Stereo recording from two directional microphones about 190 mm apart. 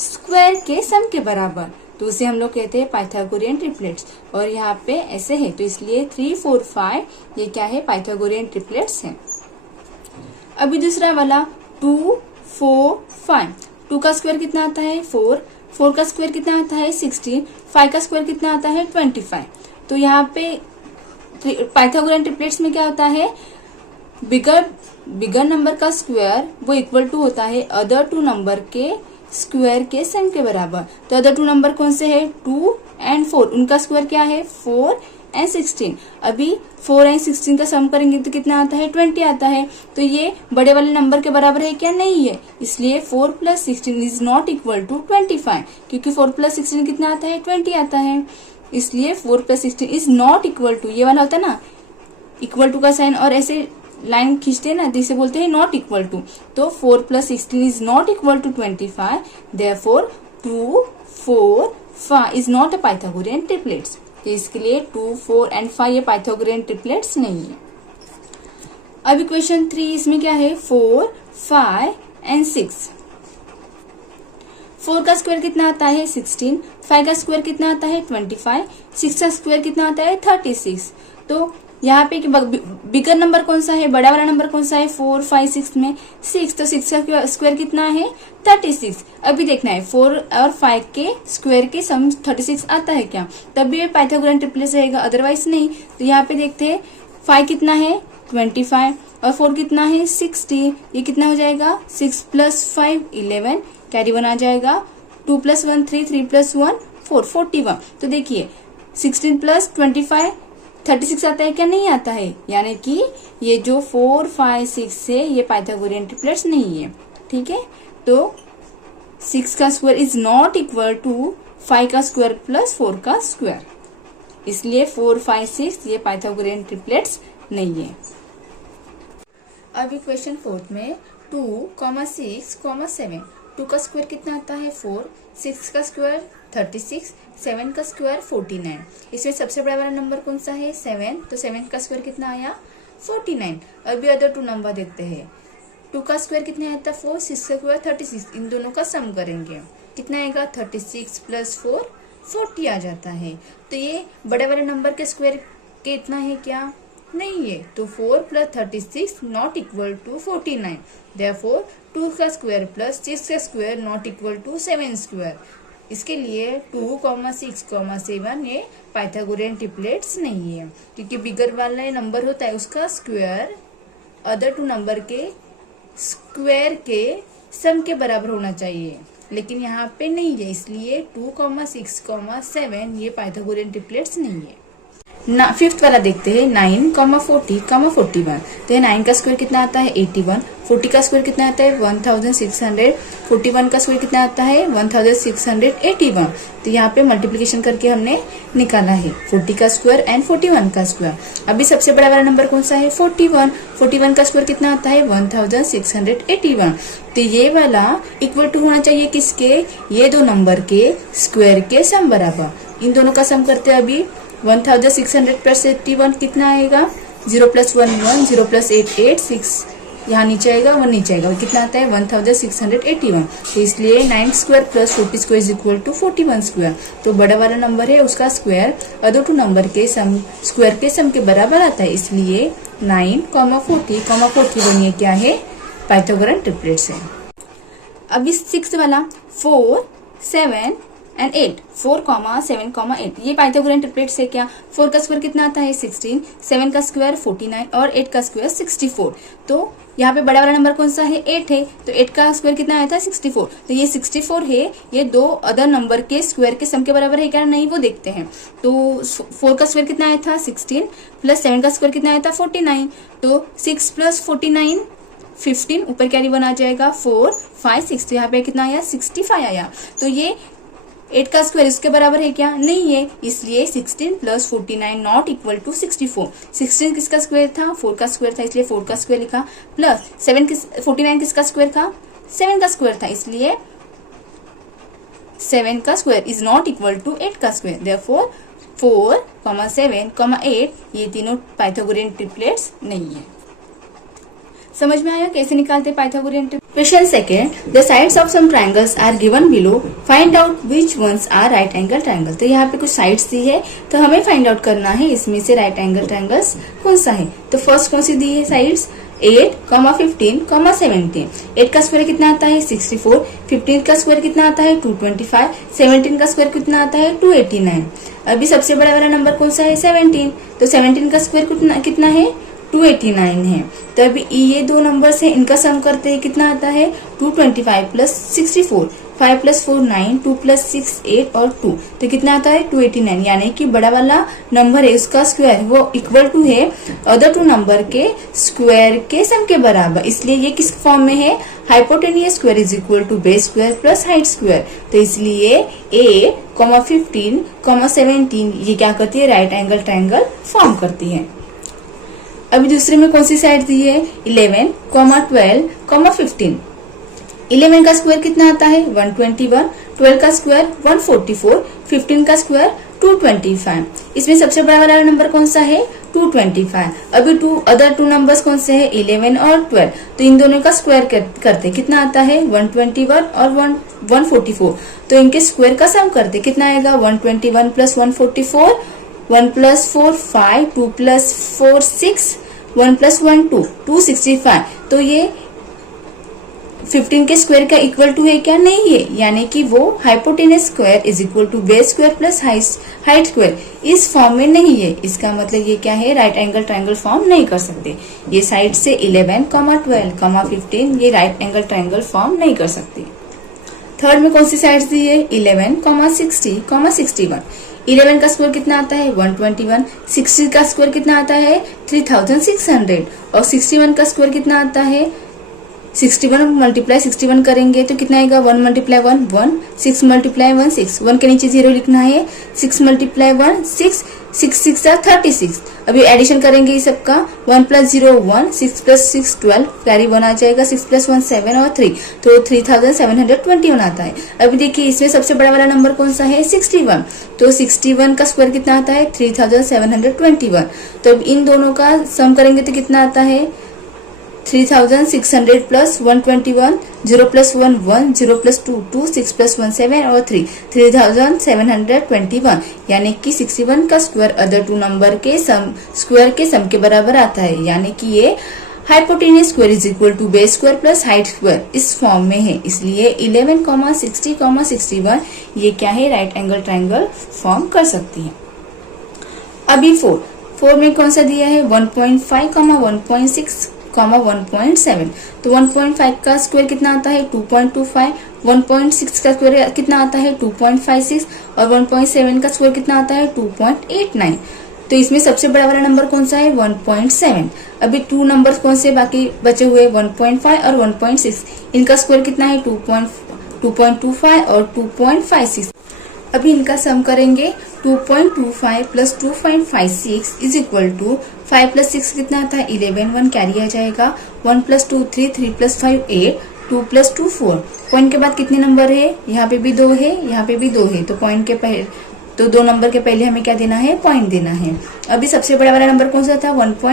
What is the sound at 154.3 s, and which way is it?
A woman's voice, 50° left (ahead or behind).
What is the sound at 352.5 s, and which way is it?
A woman's voice, 40° left (ahead or behind).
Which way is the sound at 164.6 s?
50° left (ahead or behind).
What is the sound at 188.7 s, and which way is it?
A woman's voice, 45° left (ahead or behind).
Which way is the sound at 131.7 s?
55° left (ahead or behind).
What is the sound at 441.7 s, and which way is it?
A woman's voice, 55° left (ahead or behind).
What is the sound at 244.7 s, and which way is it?
A woman's voice, 50° left (ahead or behind).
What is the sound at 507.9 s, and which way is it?
A woman's voice, 50° left (ahead or behind).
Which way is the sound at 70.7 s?
35° left (ahead or behind).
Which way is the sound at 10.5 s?
30° left (ahead or behind).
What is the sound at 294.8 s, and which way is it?
A woman's voice, 35° left (ahead or behind).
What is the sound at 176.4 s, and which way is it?
A woman's voice, 50° left (ahead or behind).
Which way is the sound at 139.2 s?
55° left (ahead or behind).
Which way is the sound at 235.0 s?
50° left (ahead or behind).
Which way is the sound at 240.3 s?
40° left (ahead or behind).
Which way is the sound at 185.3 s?
50° left (ahead or behind).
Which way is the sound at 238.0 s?
40° left (ahead or behind).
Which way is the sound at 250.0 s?
45° left (ahead or behind).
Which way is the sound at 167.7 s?
55° left (ahead or behind).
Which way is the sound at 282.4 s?
45° left (ahead or behind).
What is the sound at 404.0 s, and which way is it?
A woman's voice, 40° left (ahead or behind).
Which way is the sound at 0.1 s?
30° left (ahead or behind).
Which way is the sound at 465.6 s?
35° left (ahead or behind).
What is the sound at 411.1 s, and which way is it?
A woman's voice, 55° left (ahead or behind).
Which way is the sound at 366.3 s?
50° left (ahead or behind).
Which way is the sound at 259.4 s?
60° left (ahead or behind).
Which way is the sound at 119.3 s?
35° left (ahead or behind).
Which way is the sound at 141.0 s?
55° left (ahead or behind).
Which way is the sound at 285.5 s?
45° left (ahead or behind).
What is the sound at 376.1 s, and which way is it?
A woman's voice, 50° left (ahead or behind).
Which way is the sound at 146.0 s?
55° left (ahead or behind).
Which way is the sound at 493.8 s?
50° left (ahead or behind).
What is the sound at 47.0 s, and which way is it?
A woman's voice, 30° left (ahead or behind).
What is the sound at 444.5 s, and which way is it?
A woman's voice, 50° left (ahead or behind).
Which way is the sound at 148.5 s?
55° left (ahead or behind).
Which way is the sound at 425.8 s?
50° left (ahead or behind).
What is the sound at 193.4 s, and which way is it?
A woman's voice, 45° left (ahead or behind).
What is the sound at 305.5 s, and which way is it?
A woman's voice, 40° left (ahead or behind).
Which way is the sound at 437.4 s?
50° left (ahead or behind).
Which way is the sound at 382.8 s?
45° left (ahead or behind).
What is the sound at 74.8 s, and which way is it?
A woman's voice, 35° left (ahead or behind).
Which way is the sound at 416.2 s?
50° left (ahead or behind).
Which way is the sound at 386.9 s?
45° left (ahead or behind).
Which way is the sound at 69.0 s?
30° left (ahead or behind).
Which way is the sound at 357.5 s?
50° left (ahead or behind).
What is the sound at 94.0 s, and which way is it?
A woman's voice, 35° left (ahead or behind).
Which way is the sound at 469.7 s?
40° left (ahead or behind).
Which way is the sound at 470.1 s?
35° left (ahead or behind).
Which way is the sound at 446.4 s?
45° left (ahead or behind).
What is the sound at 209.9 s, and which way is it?
A woman's voice, 50° left (ahead or behind).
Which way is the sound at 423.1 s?
50° left (ahead or behind).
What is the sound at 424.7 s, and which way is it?
A woman's voice, 55° left (ahead or behind).